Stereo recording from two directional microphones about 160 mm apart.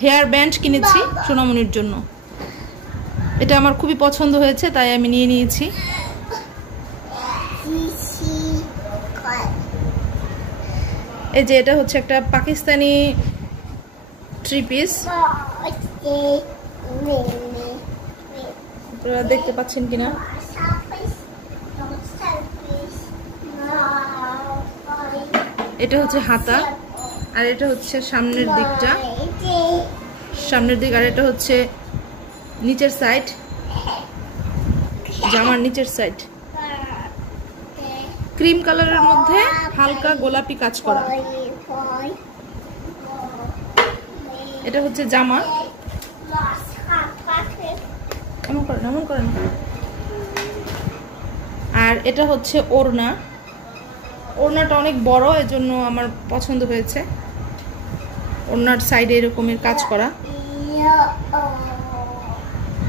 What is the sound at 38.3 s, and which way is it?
A woman's voice, 65° right (ahead or behind).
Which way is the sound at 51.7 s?
55° right (ahead or behind).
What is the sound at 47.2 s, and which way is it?
Children playing, 45° left (ahead or behind).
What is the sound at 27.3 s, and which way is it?
Speech, 75° right (ahead or behind).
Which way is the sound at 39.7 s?
50° right (ahead or behind).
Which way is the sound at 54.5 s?
50° right (ahead or behind).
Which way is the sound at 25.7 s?
70° right (ahead or behind).